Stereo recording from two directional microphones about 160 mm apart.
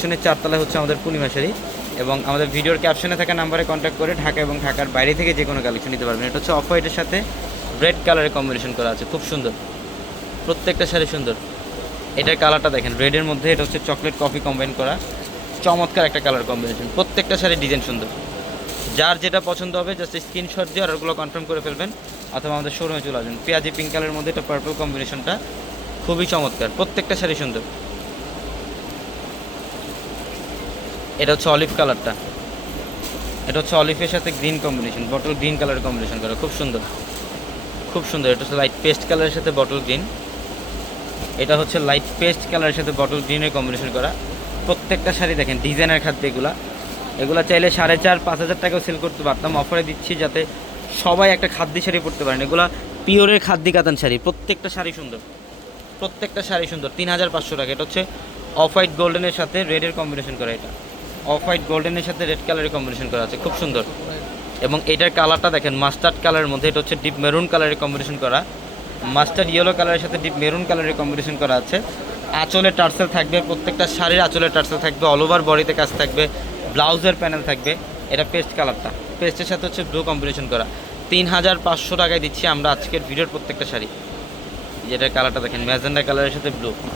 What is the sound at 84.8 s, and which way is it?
Speech, 5° left (ahead or behind).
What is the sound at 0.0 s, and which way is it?
Speech, 15° left (ahead or behind).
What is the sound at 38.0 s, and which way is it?
Speech, centre (ahead or behind).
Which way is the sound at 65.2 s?
5° left (ahead or behind).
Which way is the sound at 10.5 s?
Centre (ahead or behind).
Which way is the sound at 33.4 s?
5° left (ahead or behind).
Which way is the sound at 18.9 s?
5° left (ahead or behind).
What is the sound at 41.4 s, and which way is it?
Speech, 5° left (ahead or behind).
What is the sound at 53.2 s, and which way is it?
A man's voice, 60° left (ahead or behind).